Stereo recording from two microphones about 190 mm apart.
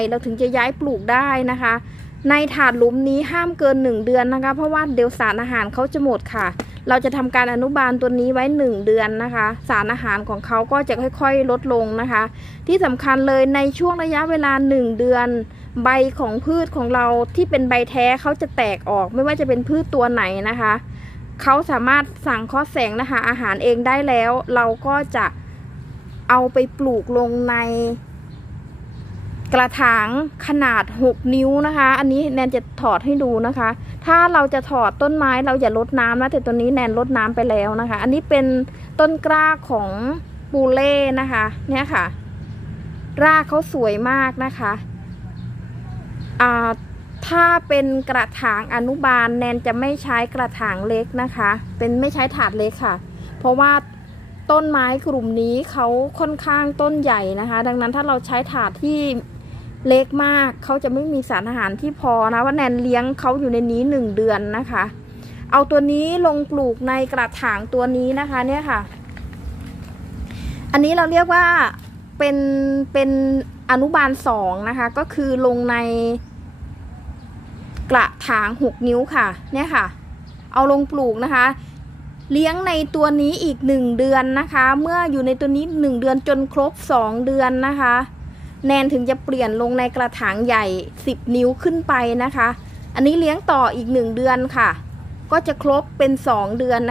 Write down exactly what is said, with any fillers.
เราถึงจะย้ายปลูกได้นะคะในถาดหลุมนี้ห้ามเกินหนึ่งเดือนนะคะเพราะว่าเดี๋ยวสารอาหารเขาจะหมดค่ะเราจะทำการอนุบาลตัวนี้ไว้หนึ่งเดือนนะคะสารอาหารของเขาก็จะค่อยๆลดลงนะคะที่สำคัญเลยในช่วงระยะเวลาหนึ่งเดือนใบของพืชของเราที่เป็นใบแท้เขาจะแตกออกไม่ว่าจะเป็นพืชตัวไหนนะคะเขาสามารถสั่งเคราะห์แสงและหาอาหารเองได้แล้วเราก็จะเอาไปปลูกลงในกระถางขนาดหกนิ้วนะคะอันนี้แนนจะถอดให้ดูนะคะถ้าเราจะถอดต้นไม้เราอย่าลดน้ำนะแต่ตัวนี้แนนลดน้ำไปแล้วนะคะอันนี้เป็นต้นกล้าของปูเล่นะคะเนี่ยค่ะรากเขาสวยมากนะคะอ่าถ้าเป็นกระถางอนุบาลแนนจะไม่ใช้กระถางเล็กนะคะเป็นไม่ใช้ถาดเล็กค่ะเพราะว่าต้นไม้กลุ่มนี้เขาค่อนข้างต้นใหญ่นะคะดังนั้นถ้าเราใช้ถาดที่เล็กมากเขาจะไม่มีสารอาหารที่พอนะว่าแนนเลี้ยงเขาอยู่ในนี้หนึ่งเดือนนะคะเอาตัวนี้ลงปลูกในกระถางตัวนี้นะคะเนี่ยค่ะอันนี้เราเรียกว่าเป็นเป็นอนุบาลสองนะคะก็คือลงในกระถางหกนิ้วค่ะเนี่ยค่ะเอาลงปลูกนะคะเลี้ยงในตัวนี้อีกหนึ่งเดือนนะคะเมื่ออยู่ในตัวนี้หนึ่งเดือนจนครบสองเดือนนะคะแนนถึงจะเปลี่ยนลงในกระถางใหญ่สิบนิ้วขึ้นไปนะคะอันนี้เลี้ยงต่ออีกหนึ่งเดือนค่ะก็จะครบเป็นสองเดือน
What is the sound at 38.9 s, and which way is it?
A woman's voice, 5° left (ahead or behind).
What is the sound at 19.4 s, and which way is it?
Speech, 5° left (ahead or behind).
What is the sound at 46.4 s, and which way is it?
A woman's voice, centre (ahead or behind).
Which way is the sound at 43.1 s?
Centre (ahead or behind).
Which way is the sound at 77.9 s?
5° right (ahead or behind).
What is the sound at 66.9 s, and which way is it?
A woman's voice, 5° right (ahead or behind).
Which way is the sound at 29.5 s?
10° left (ahead or behind).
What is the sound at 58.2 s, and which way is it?
A woman's voice, 25° left (ahead or behind).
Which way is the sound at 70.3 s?
5° right (ahead or behind).